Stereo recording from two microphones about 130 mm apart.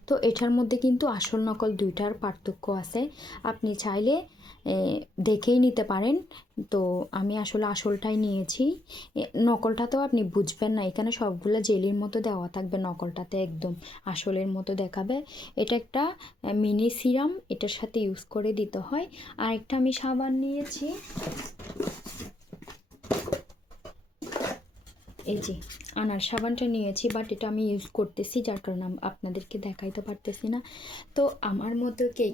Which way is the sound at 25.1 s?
60° left (ahead or behind).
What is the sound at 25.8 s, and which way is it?
Speech, 55° left (ahead or behind).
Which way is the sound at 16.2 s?
40° left (ahead or behind).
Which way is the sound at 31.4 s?
55° left (ahead or behind).